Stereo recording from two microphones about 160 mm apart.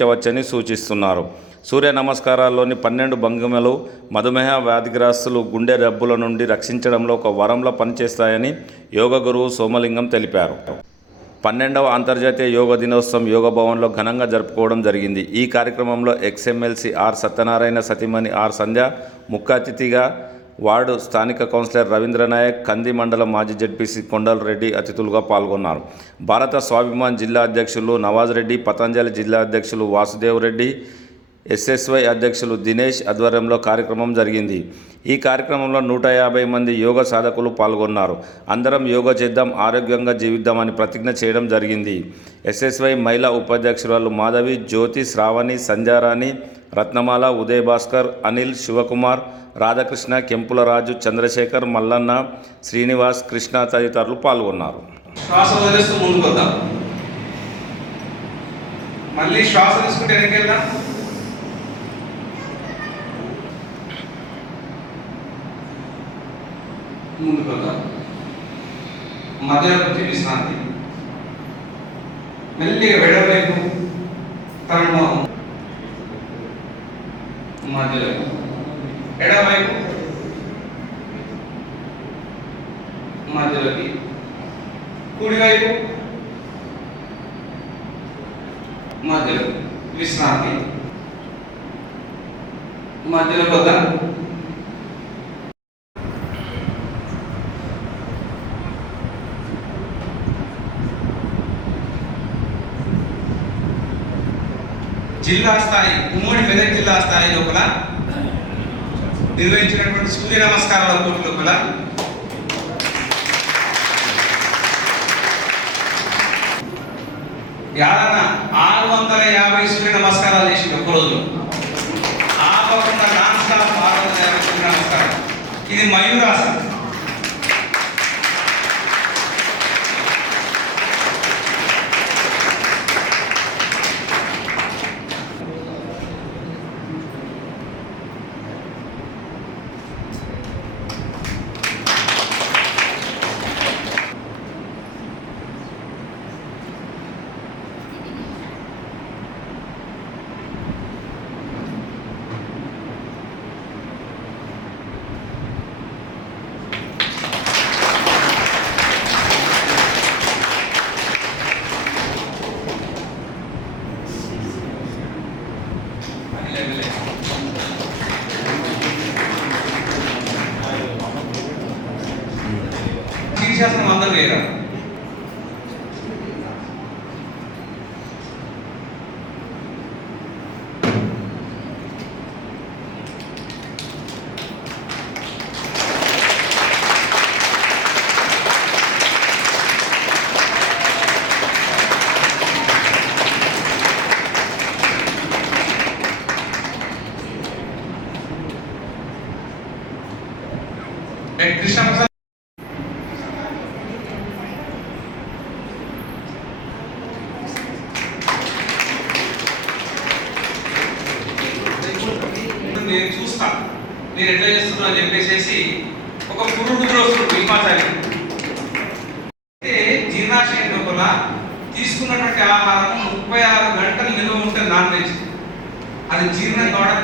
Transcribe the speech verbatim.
వచ్చని సూచిస్తున్నారు. సూర్య నమస్కారాల్లోని పన్నెండు భంగిమలు మధుమేహ వ్యాధిగ్రస్తులు గుండె జబ్బుల నుండి రక్షించడంలో ఒక వరంలా పనిచేస్తాయని యోగ గురువు సోమలింగం తెలిపారు. పన్నెండవ అంతర్జాతీయ యోగ దినోత్సవం యోగ భవన్లో ఘనంగా జరుపుకోవడం జరిగింది. ఈ కార్యక్రమంలో ఎక్స్ఎమ్మెల్సీ ఆర్ సత్యనారాయణ సతీమణి ఆర్ సంధ్య ముఖ్య అతిథిగా, వార్డు స్థానిక కౌన్సిలర్ రవీంద్రనాయక్, కంది మండలం మాజీ జడ్పీసీ కొండలరెడ్డి అతిథులుగా పాల్గొన్నారు. భారత స్వాభిమాన్ జిల్లా అధ్యక్షులు నవాజ్ రెడ్డి, పతంజలి జిల్లా అధ్యక్షులు వాసుదేవ్ రెడ్డి, ఎస్ఎస్వై అధ్యక్షులు దినేష్ ఆధ్వర్యంలో కార్యక్రమం జరిగింది. ఈ కార్యక్రమంలో నూట యాభై మంది యోగ సాధకులు పాల్గొన్నారు. అందరం యోగా చేద్దాం, ఆరోగ్యంగా జీవిద్దామని ప్రతిజ్ఞ చేయడం జరిగింది. ఎస్ఎస్వై మహిళా ఉపాధ్యక్షురాలు మాధవి, జ్యోతి, శ్రావణి, సంధ్యారాణి, రత్నమాల, ఉదయ్ భాస్కర్, అనిల్, శివకుమార్, రాధాకృష్ణ, కెంపుల రాజు, చంద్రశేఖర్, మల్లన్న, శ్రీనివాస్, కృష్ణ తదితరులు పాల్గొన్నారు. శ్వాస వదిలేస్తూ ముందుకు వద్దాం. మళ్ళీ శ్వాస తీసుకుంటే వెనకెళ్దాం. ముందుకు వద్దాం. మధ్యలో వచ్చి విశ్రాంతి. మెల్లిగా వెడవైపు తనను మధ్యలో ఎడవైపు మధ్యలోకి, కుడివైపు మధ్యలో విశ్రాంతి. మధ్యలో వద్దాం. జిల్లా స్థాయి ఉమ్మడి మెదక్ జిల్లా స్థాయి లోపల నిర్వహించినటువంటి సూర్య నమస్కారాల పోటీ లోపల యాదన ఆరు వందల యాభై సూర్య నమస్కారాలు చేసింది ఒక్క రోజు. ఆపకుండా నాన్ స్టాప్ ఆరు వందల యాభై సూర్య నమస్కారం. ఇది మయూరాసనం. శీర్షాసనం అందరూ వేయరా? కృష్ణ నేను చూస్తా మీరు ఎట్లా చేస్తున్నారు అని చెప్పేసి ఒక పురుడు రోజులు విమాచారి జీర్ణాశయం లోపల తీసుకున్నటువంటి ఆహారం ముప్పై ఆరు గంటలు నిల్వ ఉంటుంది. నాన్ వెజ్ అది జీర్ణం కావడం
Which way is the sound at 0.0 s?
10° right (ahead or behind).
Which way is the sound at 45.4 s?
20° right (ahead or behind).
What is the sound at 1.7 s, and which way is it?
A man's voice, 15° right (ahead or behind).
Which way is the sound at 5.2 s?
10° right (ahead or behind).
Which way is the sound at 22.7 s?
20° right (ahead or behind).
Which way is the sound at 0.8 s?
5° left (ahead or behind).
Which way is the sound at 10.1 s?
20° right (ahead or behind).